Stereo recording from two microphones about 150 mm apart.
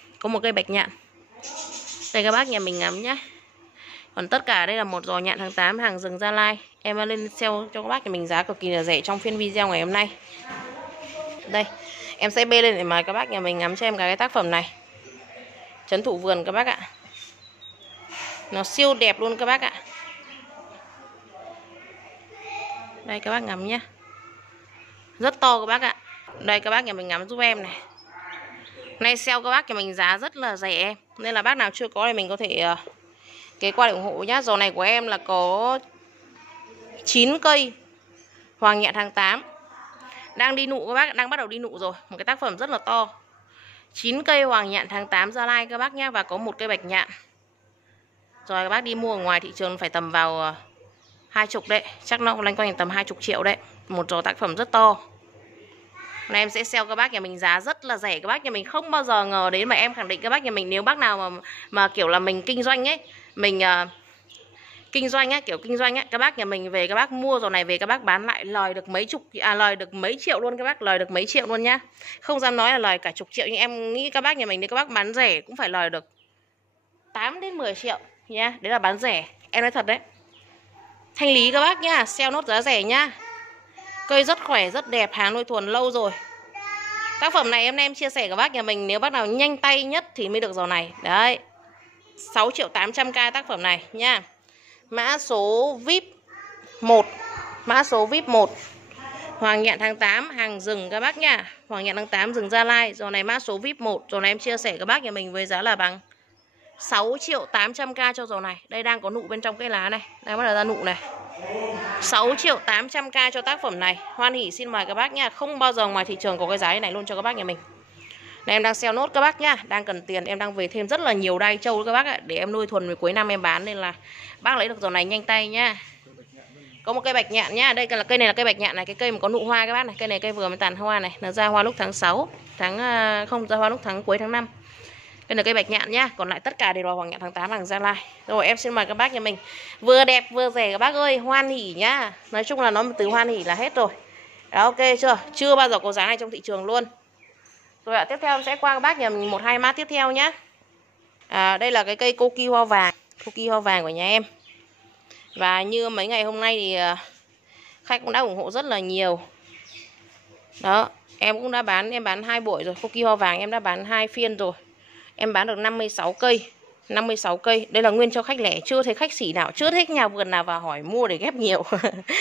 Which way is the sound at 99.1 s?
Centre (ahead or behind).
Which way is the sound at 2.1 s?
10° right (ahead or behind).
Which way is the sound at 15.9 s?
5° right (ahead or behind).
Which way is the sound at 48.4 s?
Centre (ahead or behind).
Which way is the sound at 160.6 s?
Centre (ahead or behind).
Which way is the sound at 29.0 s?
Centre (ahead or behind).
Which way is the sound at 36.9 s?
10° left (ahead or behind).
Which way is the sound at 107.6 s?
Centre (ahead or behind).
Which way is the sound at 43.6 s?
5° right (ahead or behind).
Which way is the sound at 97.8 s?
20° left (ahead or behind).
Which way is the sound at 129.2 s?
5° right (ahead or behind).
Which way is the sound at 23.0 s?
5° left (ahead or behind).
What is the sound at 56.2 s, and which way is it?
A woman's voice, centre (ahead or behind).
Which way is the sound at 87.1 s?
5° right (ahead or behind).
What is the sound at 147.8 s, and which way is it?
A woman's voice, 5° left (ahead or behind).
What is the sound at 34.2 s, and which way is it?
Speech, 5° left (ahead or behind).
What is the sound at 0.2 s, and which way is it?
A woman's voice, 5° right (ahead or behind).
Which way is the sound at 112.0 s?
5° left (ahead or behind).